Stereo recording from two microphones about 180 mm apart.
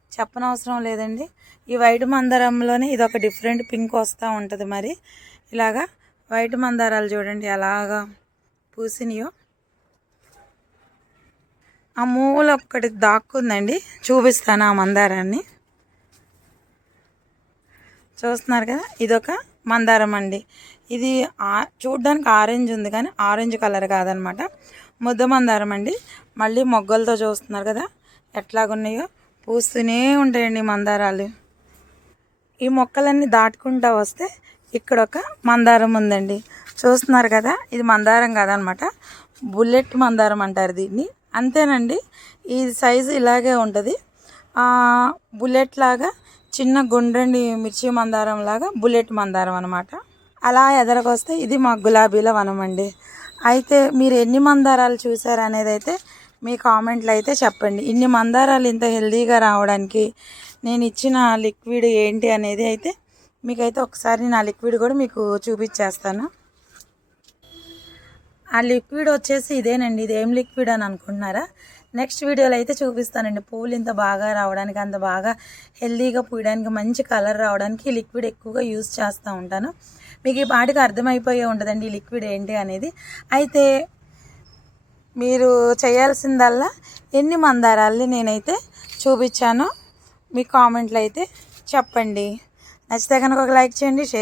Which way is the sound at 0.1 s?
5° right (ahead or behind).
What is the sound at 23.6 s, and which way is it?
A woman's voice, centre (ahead or behind).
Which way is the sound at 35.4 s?
Centre (ahead or behind).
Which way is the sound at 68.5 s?
5° left (ahead or behind).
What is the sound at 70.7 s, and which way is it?
A woman's voice, 5° left (ahead or behind).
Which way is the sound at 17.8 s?
15° left (ahead or behind).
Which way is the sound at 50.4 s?
15° left (ahead or behind).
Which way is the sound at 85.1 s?
5° left (ahead or behind).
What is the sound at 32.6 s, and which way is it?
A woman's voice, 10° left (ahead or behind).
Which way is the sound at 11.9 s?
5° left (ahead or behind).